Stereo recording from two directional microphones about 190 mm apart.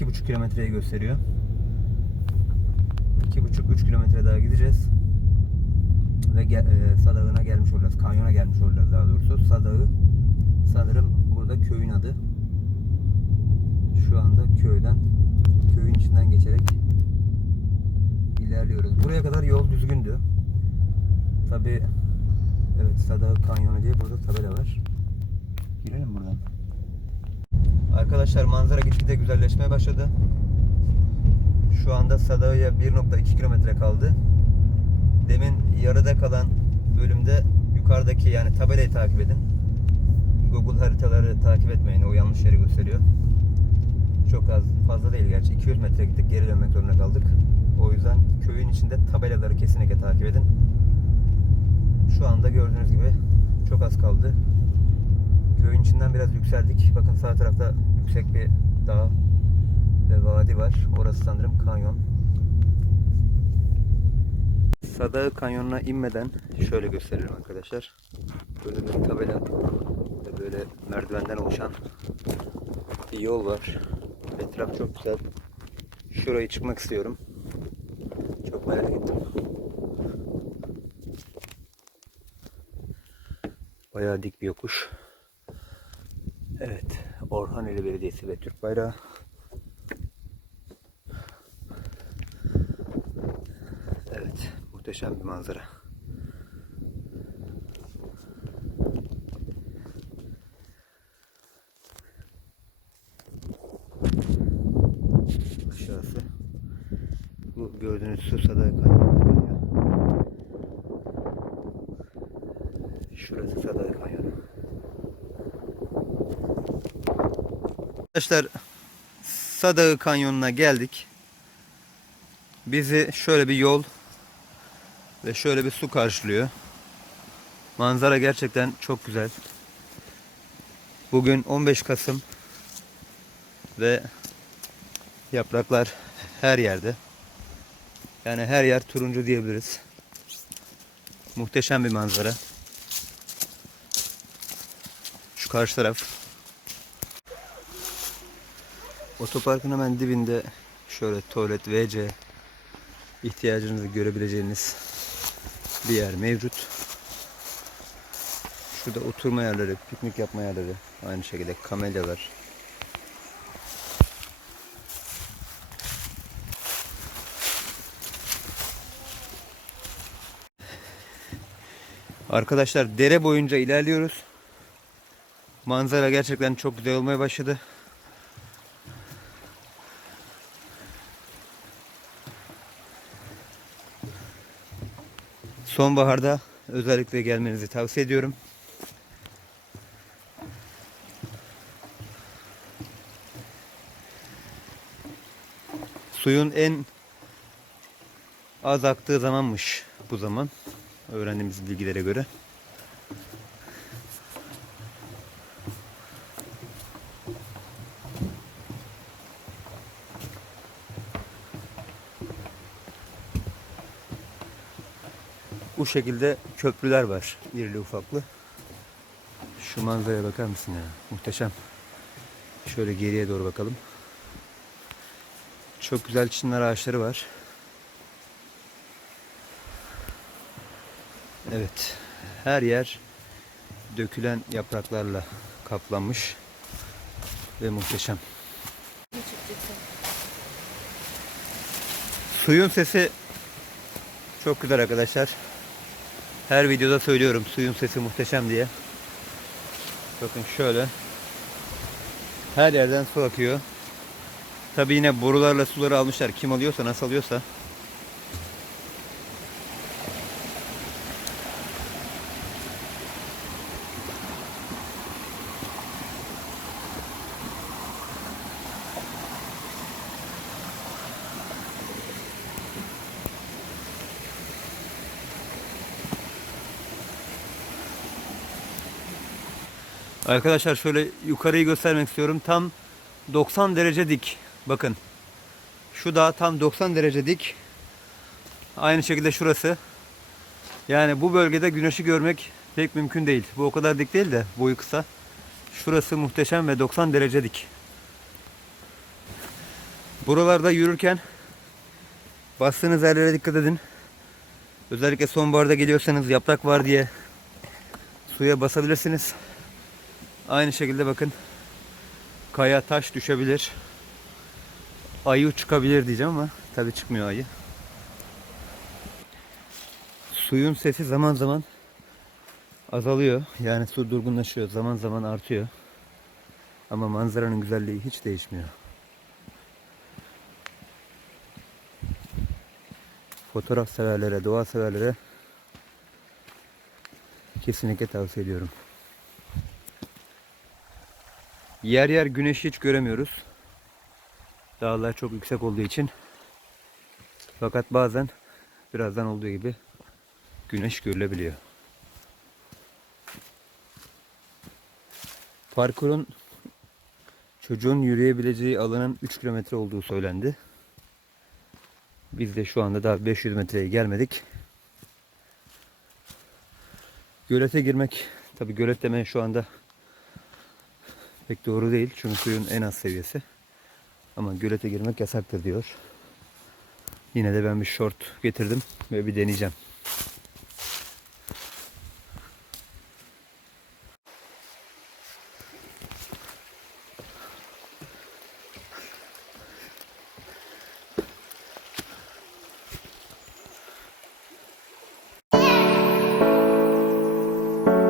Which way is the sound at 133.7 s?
5° right (ahead or behind).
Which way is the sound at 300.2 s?
5° right (ahead or behind).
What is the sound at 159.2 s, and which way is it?
Speech, 15° left (ahead or behind).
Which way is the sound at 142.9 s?
30° right (ahead or behind).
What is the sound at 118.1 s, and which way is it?
Speech, 5° right (ahead or behind).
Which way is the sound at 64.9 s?
10° right (ahead or behind).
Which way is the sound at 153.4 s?
10° left (ahead or behind).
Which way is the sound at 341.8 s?
Centre (ahead or behind).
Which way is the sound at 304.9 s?
5° right (ahead or behind).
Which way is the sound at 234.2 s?
Centre (ahead or behind).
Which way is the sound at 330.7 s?
Centre (ahead or behind).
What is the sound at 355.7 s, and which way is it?
Speech, 20° right (ahead or behind).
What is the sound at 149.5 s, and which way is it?
Speech, 10° left (ahead or behind).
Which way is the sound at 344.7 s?
5° right (ahead or behind).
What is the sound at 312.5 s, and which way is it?
Speech, 10° right (ahead or behind).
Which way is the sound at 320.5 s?
10° right (ahead or behind).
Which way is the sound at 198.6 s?
5° right (ahead or behind).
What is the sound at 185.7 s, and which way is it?
Speech, centre (ahead or behind).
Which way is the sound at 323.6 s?
20° right (ahead or behind).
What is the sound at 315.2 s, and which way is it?
Speech, centre (ahead or behind).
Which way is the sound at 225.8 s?
Centre (ahead or behind).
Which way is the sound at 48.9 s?
25° right (ahead or behind).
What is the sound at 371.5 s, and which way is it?
Speech, 20° right (ahead or behind).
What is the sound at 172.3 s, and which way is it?
Speech, centre (ahead or behind).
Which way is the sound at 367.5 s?
25° right (ahead or behind).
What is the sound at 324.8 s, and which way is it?
Speech, 10° right (ahead or behind).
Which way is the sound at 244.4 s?
10° right (ahead or behind).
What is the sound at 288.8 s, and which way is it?
Speech, centre (ahead or behind).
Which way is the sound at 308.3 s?
15° right (ahead or behind).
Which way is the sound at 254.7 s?
5° right (ahead or behind).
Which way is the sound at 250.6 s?
5° right (ahead or behind).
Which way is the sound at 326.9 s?
15° right (ahead or behind).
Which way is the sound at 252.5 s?
25° right (ahead or behind).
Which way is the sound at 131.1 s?
10° right (ahead or behind).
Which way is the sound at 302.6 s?
10° right (ahead or behind).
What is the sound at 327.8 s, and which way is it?
Speech, 20° right (ahead or behind).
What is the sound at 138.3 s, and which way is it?
Speech, centre (ahead or behind).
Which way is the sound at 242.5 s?
10° right (ahead or behind).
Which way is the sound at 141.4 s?
Centre (ahead or behind).